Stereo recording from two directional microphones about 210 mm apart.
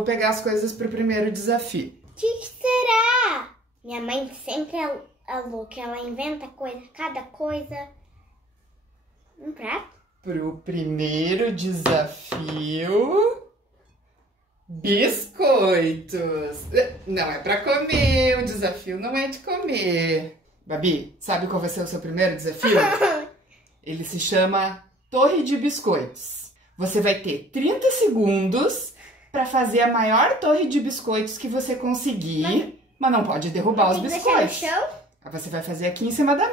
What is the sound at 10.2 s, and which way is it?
Speech, 40° right (ahead or behind).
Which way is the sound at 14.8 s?
45° right (ahead or behind).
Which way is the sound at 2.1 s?
5° right (ahead or behind).